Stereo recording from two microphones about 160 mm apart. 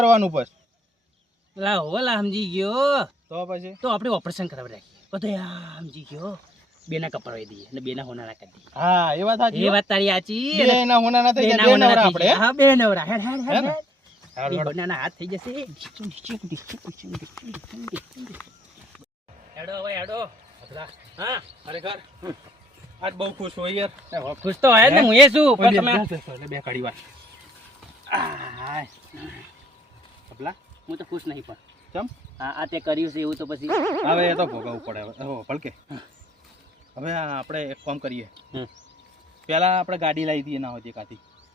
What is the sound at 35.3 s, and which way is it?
Speech, 45° right (ahead or behind).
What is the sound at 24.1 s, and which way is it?
Speech, 15° right (ahead or behind).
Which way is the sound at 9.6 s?
Centre (ahead or behind).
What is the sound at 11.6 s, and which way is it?
Speech, 15° right (ahead or behind).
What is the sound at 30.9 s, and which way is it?
Speech, 25° right (ahead or behind).